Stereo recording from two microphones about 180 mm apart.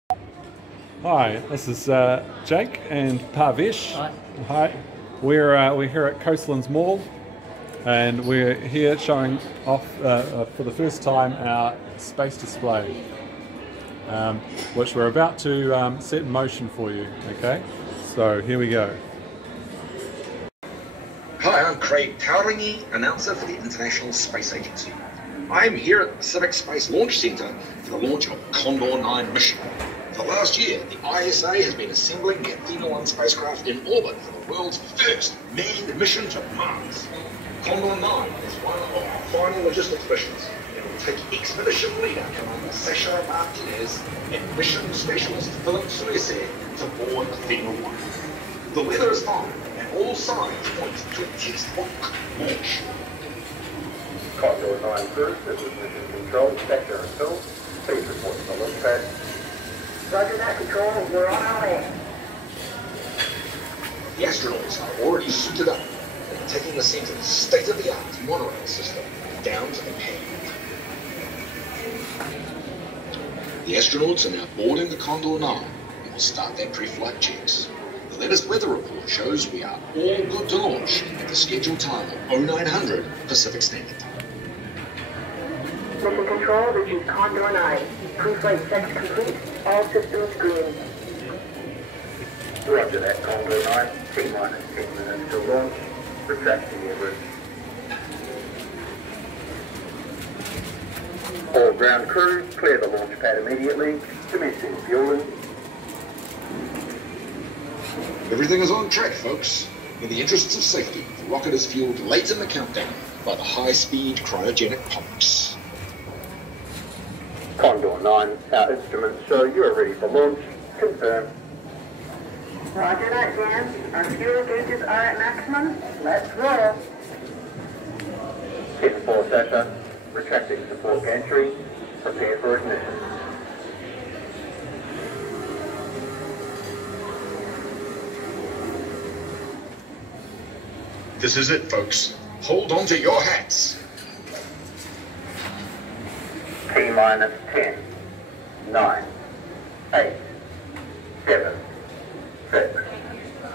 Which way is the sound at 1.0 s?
5° right (ahead or behind).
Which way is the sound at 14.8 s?
15° right (ahead or behind).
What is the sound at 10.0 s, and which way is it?
Speech, 20° right (ahead or behind).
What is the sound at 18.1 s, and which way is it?
Speech, 10° right (ahead or behind).